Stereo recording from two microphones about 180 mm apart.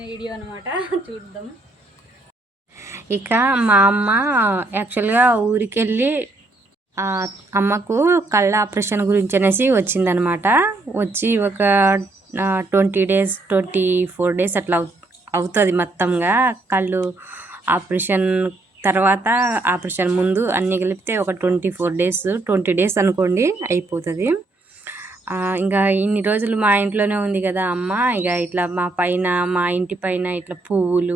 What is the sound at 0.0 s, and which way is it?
A woman's voice, 25° left (ahead or behind).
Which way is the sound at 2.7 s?
15° right (ahead or behind).